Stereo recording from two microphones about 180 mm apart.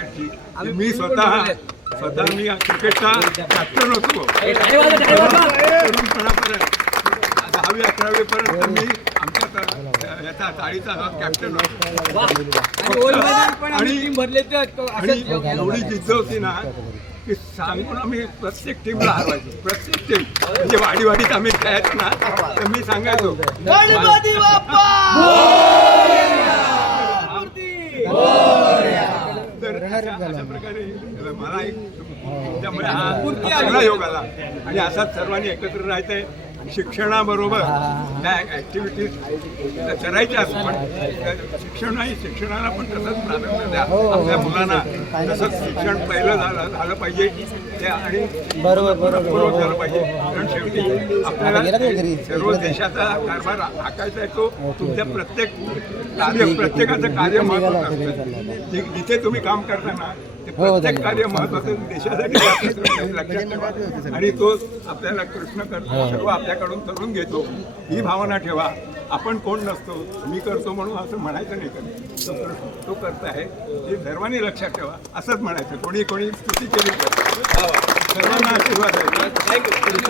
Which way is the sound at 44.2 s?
Centre (ahead or behind).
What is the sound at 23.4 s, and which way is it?
A man's voice, 20° right (ahead or behind).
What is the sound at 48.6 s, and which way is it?
Speech, 35° right (ahead or behind).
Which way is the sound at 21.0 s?
5° left (ahead or behind).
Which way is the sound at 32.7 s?
Centre (ahead or behind).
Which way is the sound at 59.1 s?
5° left (ahead or behind).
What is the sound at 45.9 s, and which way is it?
Speech, 5° left (ahead or behind).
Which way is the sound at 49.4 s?
Centre (ahead or behind).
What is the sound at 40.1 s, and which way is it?
Speech, 5° left (ahead or behind).